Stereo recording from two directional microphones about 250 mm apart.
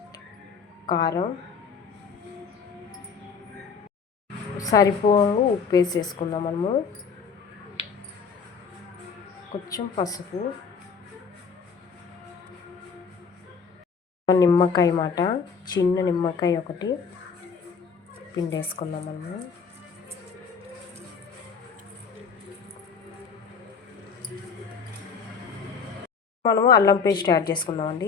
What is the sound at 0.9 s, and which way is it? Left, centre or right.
A woman's voice, centre.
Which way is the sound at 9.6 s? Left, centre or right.
Centre.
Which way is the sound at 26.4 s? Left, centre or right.
Centre.